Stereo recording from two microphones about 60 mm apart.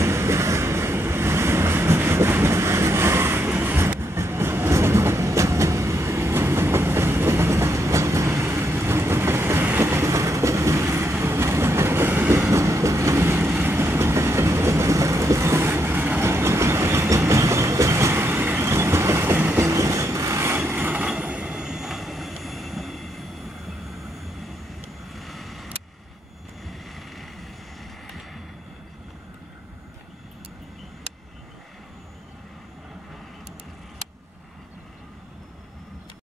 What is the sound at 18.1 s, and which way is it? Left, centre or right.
Train, right.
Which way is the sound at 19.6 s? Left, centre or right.
Right.